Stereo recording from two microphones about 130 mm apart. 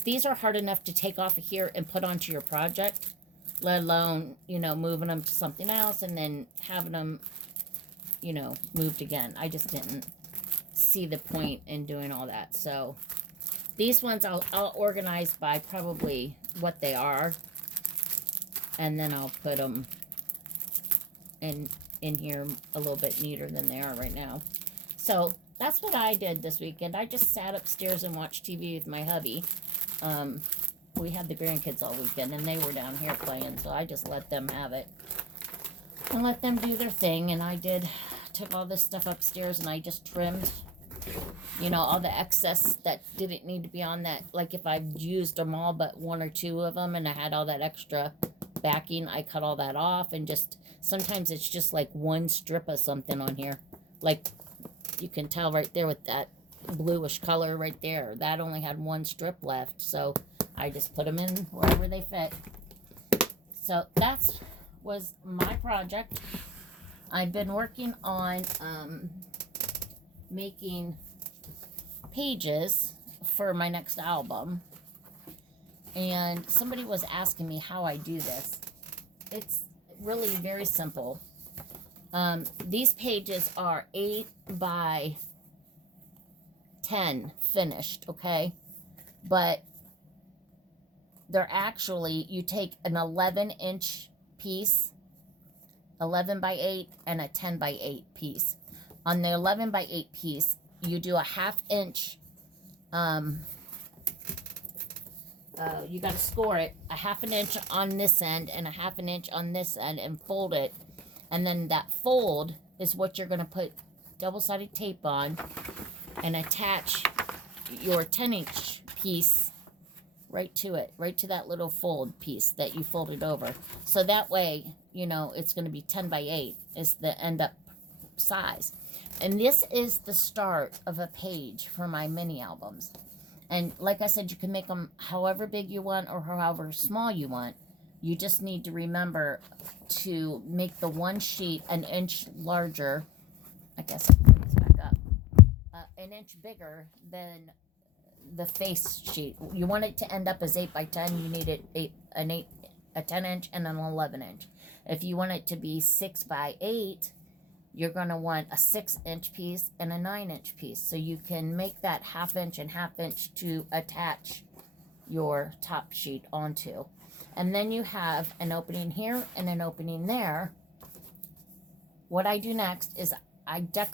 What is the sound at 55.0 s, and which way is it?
Speech, 50° right (ahead or behind).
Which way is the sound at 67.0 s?
35° right (ahead or behind).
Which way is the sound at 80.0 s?
55° right (ahead or behind).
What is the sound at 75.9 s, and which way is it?
Speech, 40° right (ahead or behind).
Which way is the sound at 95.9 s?
35° right (ahead or behind).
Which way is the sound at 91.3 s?
35° right (ahead or behind).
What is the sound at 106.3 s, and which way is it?
A woman's voice, 45° right (ahead or behind).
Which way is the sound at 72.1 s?
45° right (ahead or behind).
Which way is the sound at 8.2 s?
65° right (ahead or behind).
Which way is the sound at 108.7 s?
50° right (ahead or behind).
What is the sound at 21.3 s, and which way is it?
Speech, 65° right (ahead or behind).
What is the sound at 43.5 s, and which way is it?
Speech, 65° right (ahead or behind).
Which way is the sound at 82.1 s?
55° right (ahead or behind).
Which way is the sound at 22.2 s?
60° right (ahead or behind).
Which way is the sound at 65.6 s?
50° right (ahead or behind).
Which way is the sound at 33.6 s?
55° right (ahead or behind).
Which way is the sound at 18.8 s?
65° right (ahead or behind).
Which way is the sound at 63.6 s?
45° right (ahead or behind).